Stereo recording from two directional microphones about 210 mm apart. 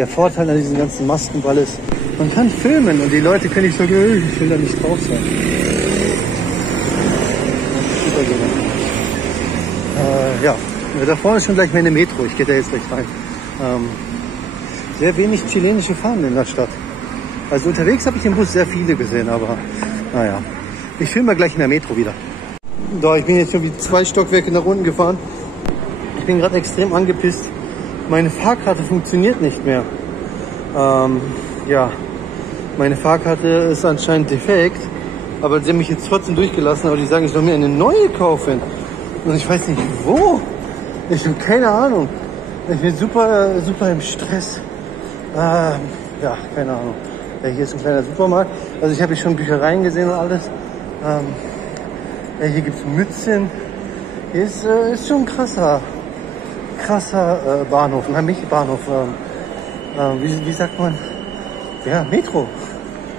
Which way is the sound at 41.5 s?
15° left (ahead or behind).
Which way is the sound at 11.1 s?
10° left (ahead or behind).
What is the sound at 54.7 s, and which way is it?
A man's voice, 5° left (ahead or behind).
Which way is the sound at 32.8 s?
10° left (ahead or behind).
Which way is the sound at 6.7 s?
65° left (ahead or behind).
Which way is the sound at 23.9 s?
30° left (ahead or behind).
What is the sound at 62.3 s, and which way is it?
Speech, 25° left (ahead or behind).